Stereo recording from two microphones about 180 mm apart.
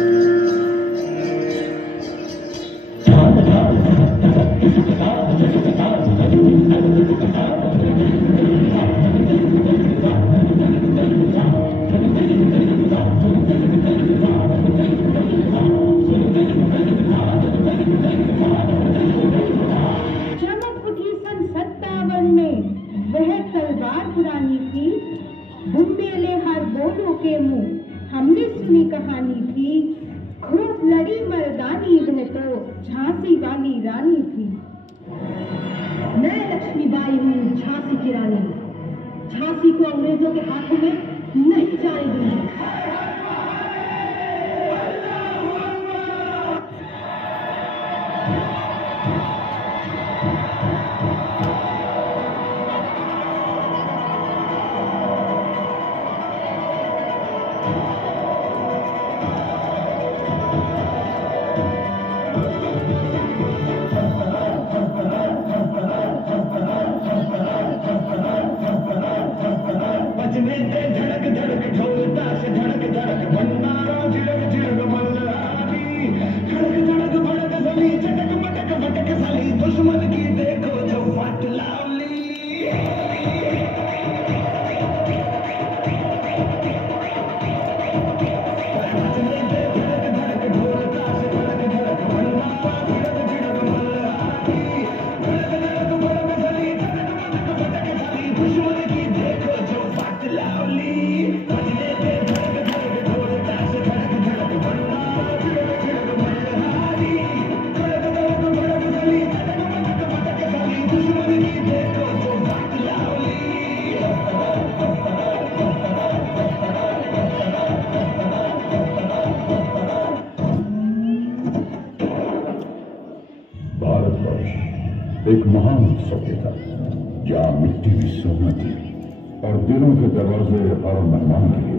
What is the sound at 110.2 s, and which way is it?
Music, 30° left (ahead or behind).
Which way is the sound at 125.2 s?
40° left (ahead or behind).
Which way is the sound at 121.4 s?
40° left (ahead or behind).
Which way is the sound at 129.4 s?
25° left (ahead or behind).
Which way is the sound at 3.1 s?
45° left (ahead or behind).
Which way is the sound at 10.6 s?
45° left (ahead or behind).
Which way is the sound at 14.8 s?
45° left (ahead or behind).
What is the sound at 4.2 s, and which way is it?
Music, 45° left (ahead or behind).